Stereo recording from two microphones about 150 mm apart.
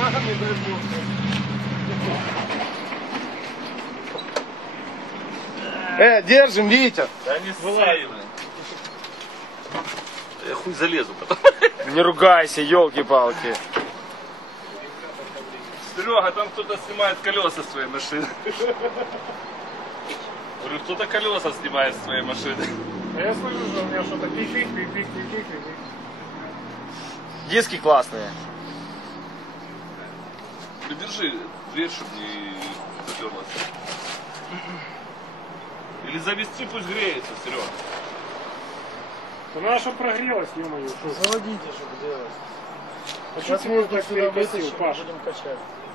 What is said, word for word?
Me дай бог. Э, держим, Витя. Да не вылазим. Я хуй залезу потом. Не ругайся, елки-палки. Серега, там кто-то снимает колеса с твоей машины. Говорю, кто-то колеса снимает с твоей машины. А я слышу, что у меня что-то пик-пик, пик-пик, пик-пик, пик-пик. Диски классные. Держи дверь, чтобы не затерлась. Или завести, пусть греется, Серега. Да надо, чтобы прогрелась, ё-моё. Заводите, чтобы делать. А что ты так перекосил, Паша? Будем качать.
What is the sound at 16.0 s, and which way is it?
A man's voice, centre (ahead or behind).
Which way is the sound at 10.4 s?
Centre (ahead or behind).